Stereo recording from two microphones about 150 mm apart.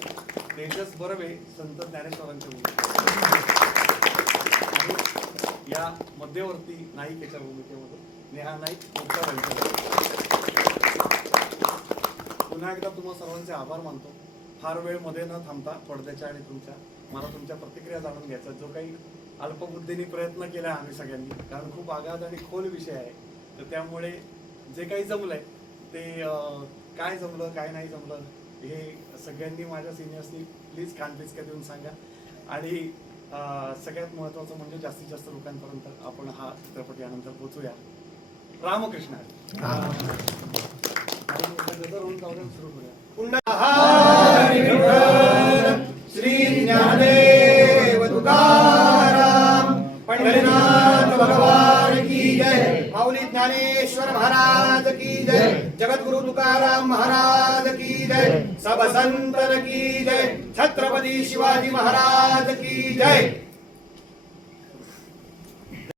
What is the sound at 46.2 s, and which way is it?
Male singing, 15° right (ahead or behind).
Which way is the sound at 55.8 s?
20° right (ahead or behind).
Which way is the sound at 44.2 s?
15° right (ahead or behind).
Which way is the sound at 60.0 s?
10° right (ahead or behind).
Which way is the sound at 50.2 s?
10° right (ahead or behind).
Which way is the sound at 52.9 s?
15° right (ahead or behind).